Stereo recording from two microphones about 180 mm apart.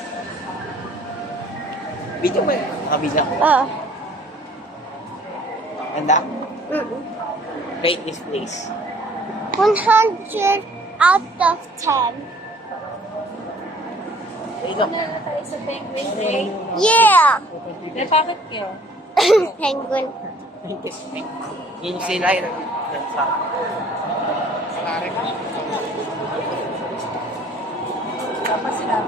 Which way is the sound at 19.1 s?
Centre (ahead or behind).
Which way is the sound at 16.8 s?
10° left (ahead or behind).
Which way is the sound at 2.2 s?
55° left (ahead or behind).